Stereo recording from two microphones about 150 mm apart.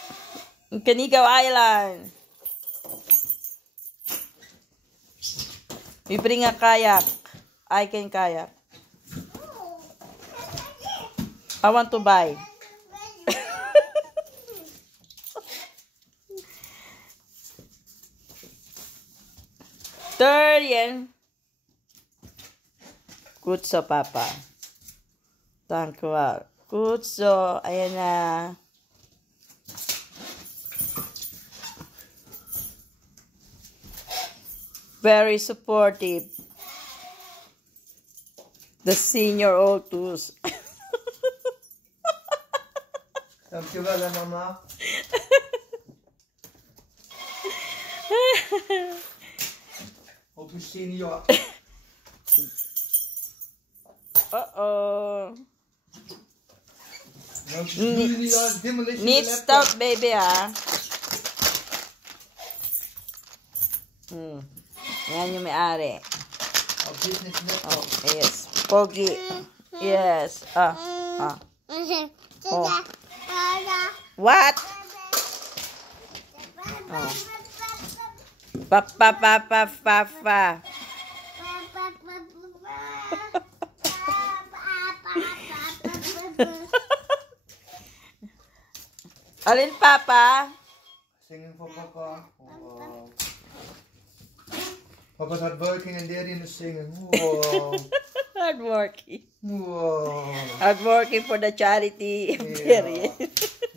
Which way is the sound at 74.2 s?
Centre (ahead or behind).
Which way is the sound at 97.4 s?
10° right (ahead or behind).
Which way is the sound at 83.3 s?
Centre (ahead or behind).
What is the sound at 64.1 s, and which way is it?
Speech, centre (ahead or behind).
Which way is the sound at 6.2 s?
Centre (ahead or behind).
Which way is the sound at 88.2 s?
5° left (ahead or behind).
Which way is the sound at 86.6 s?
5° left (ahead or behind).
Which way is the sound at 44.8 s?
Centre (ahead or behind).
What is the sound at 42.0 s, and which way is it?
Cat, 15° left (ahead or behind).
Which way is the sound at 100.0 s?
5° right (ahead or behind).